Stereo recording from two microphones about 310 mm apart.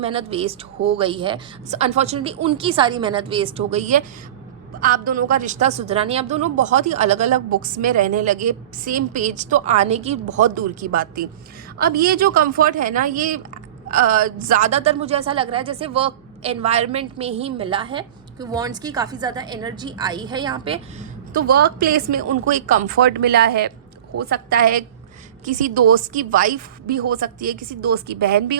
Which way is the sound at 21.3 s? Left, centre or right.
Right.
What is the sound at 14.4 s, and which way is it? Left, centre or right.
Speech, right.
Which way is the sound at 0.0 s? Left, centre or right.
Centre.